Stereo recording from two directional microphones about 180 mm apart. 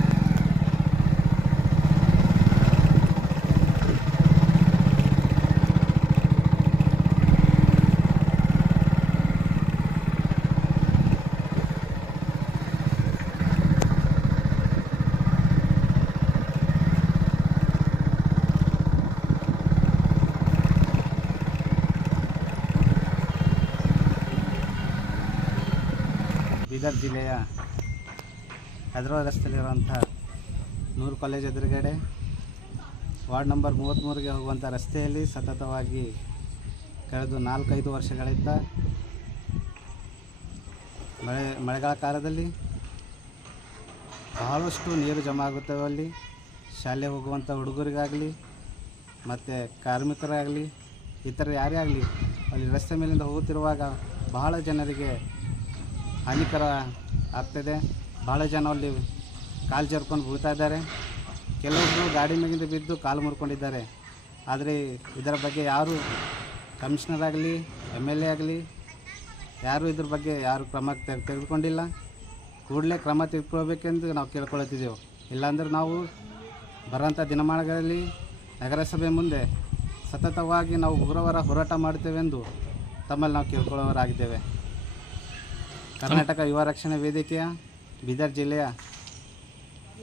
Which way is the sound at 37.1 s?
25° left (ahead or behind).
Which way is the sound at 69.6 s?
30° left (ahead or behind).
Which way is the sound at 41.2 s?
25° left (ahead or behind).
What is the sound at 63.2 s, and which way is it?
Speech, 20° left (ahead or behind).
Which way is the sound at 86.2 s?
30° left (ahead or behind).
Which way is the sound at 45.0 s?
25° left (ahead or behind).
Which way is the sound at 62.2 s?
25° left (ahead or behind).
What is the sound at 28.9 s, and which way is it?
Speech, 10° left (ahead or behind).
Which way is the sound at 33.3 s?
25° left (ahead or behind).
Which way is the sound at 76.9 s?
30° left (ahead or behind).